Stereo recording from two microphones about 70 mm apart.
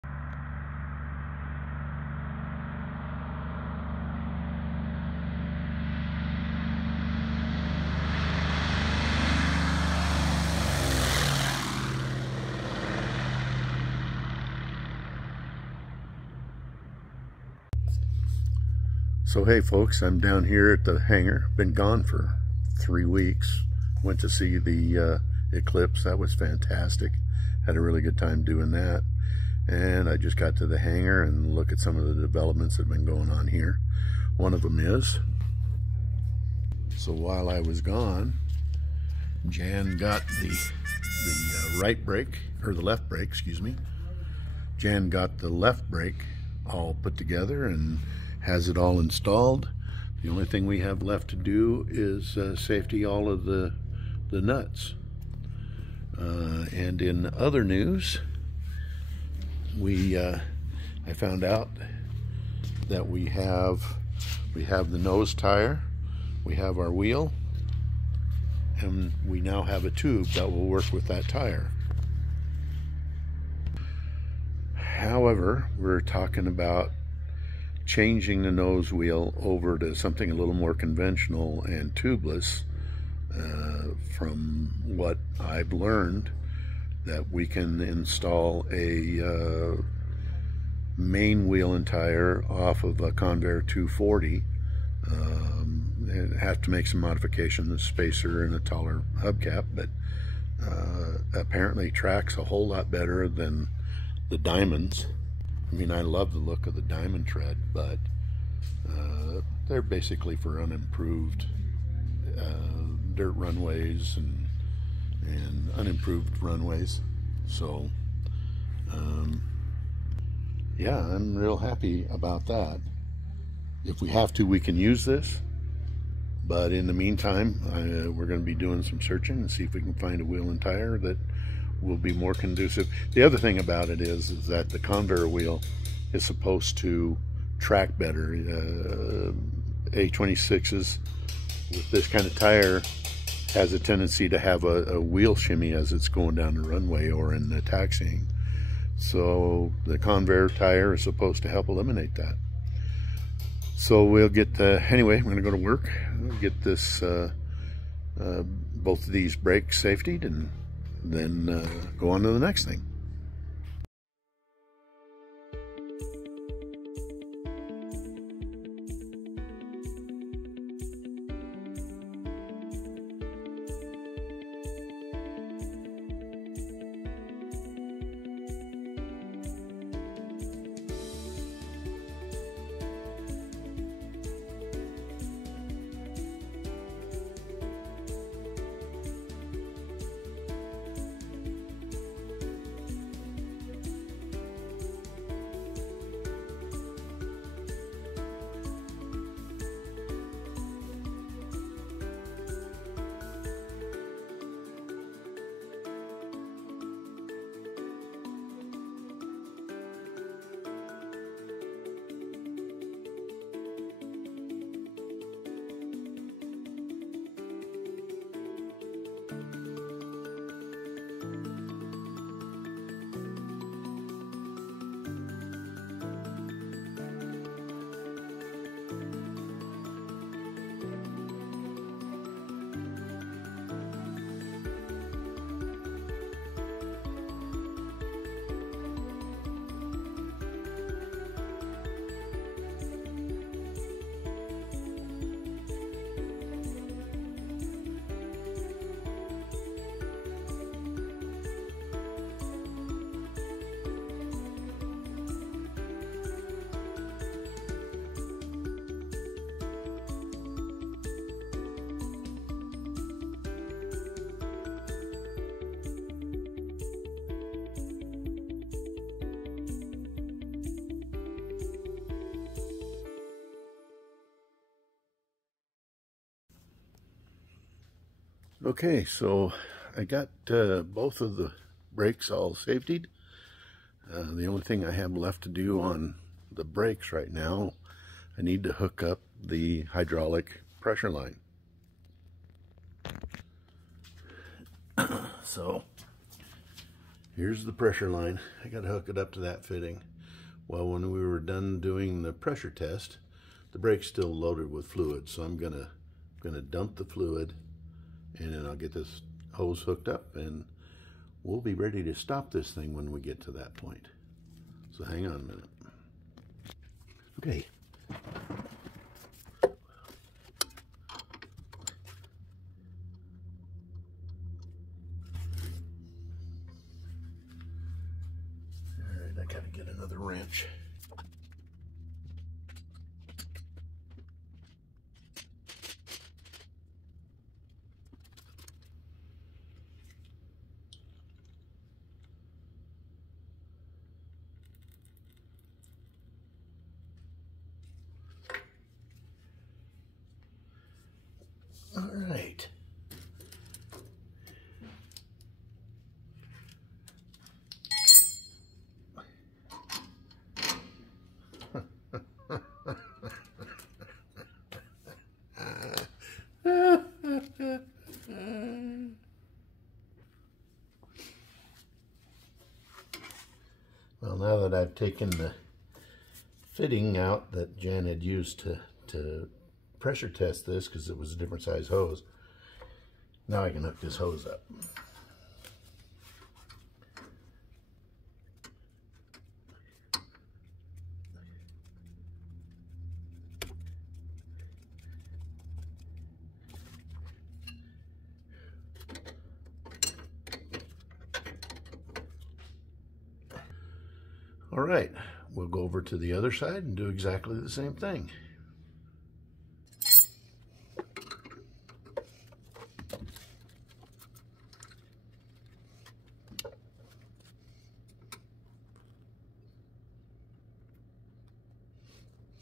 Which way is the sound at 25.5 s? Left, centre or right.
Right.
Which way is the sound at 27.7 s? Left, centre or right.
Right.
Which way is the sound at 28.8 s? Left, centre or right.
Right.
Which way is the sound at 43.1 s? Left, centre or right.
Right.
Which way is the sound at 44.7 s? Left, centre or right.
Right.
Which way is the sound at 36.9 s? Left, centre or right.
Right.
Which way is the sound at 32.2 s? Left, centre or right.
Right.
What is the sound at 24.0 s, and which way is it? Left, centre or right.
Speech, right.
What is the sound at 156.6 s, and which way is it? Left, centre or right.
Speech, right.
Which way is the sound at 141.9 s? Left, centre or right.
Right.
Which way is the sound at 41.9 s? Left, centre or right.
Right.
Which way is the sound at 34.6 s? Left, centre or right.
Right.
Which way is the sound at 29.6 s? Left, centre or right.
Right.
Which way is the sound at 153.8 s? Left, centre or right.
Right.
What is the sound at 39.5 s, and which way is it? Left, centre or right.
Speech, centre.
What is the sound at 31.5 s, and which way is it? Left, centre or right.
Speech, right.